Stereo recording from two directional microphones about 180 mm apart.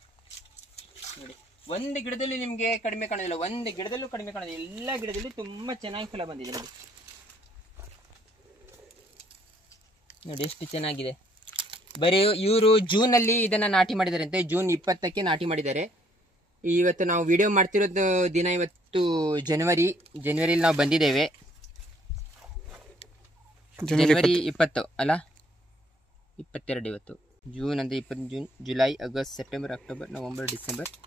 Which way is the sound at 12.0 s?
30° left (ahead or behind).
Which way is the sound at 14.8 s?
20° right (ahead or behind).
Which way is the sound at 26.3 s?
5° left (ahead or behind).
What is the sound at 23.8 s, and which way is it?
Speech, 5° left (ahead or behind).